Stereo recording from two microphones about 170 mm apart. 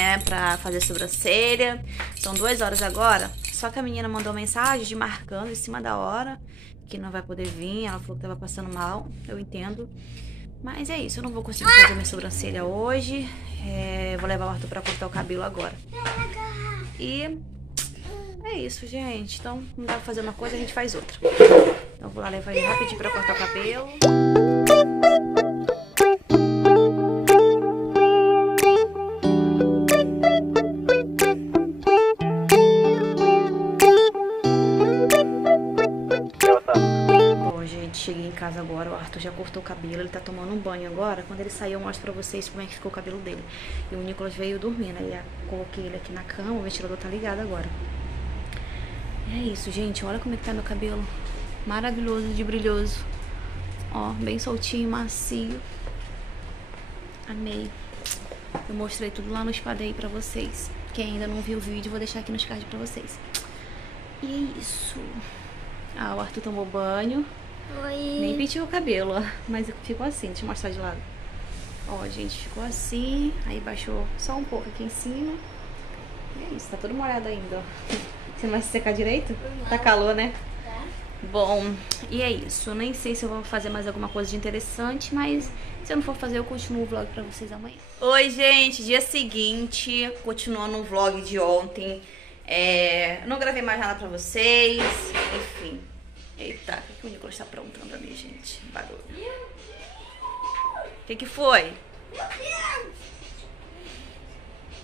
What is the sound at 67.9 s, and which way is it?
Speech, 20° left (ahead or behind).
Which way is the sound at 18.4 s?
5° left (ahead or behind).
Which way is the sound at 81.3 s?
Centre (ahead or behind).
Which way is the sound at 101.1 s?
10° left (ahead or behind).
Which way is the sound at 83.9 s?
5° left (ahead or behind).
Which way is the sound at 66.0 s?
Centre (ahead or behind).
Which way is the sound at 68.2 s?
Centre (ahead or behind).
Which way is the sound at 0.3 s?
5° left (ahead or behind).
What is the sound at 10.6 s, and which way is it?
A woman's voice, 5° left (ahead or behind).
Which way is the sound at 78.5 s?
20° right (ahead or behind).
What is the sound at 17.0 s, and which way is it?
Speech, 5° left (ahead or behind).